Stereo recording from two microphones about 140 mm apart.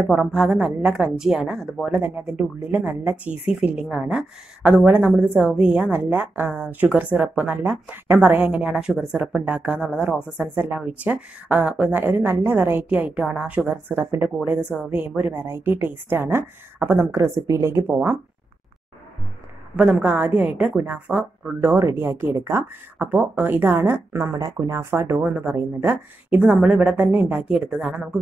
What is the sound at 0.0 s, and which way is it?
A woman's voice, 5° right (ahead or behind).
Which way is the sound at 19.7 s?
10° right (ahead or behind).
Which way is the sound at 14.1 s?
15° right (ahead or behind).